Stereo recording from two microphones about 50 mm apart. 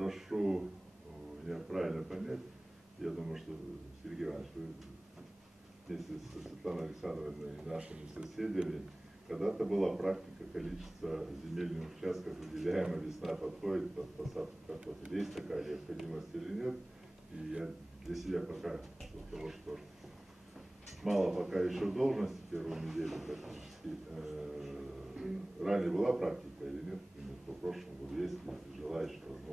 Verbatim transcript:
Прошу меня правильно понять, я думаю, что Сергей Иванович, вы вместе с Светланой Александровной и нашими соседями, когда-то была практика количества земельных участков, выделяемых, весна подходит под посадку картофеля. Есть такая необходимость или нет? И я для себя пока, от того, что мало пока еще в должности, первую неделю практически, э, ранее была практика или нет? По прошлому году есть, если желаешь, возможно.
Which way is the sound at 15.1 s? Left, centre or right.
Centre.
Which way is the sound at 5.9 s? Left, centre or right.
Centre.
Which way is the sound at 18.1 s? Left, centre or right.
Centre.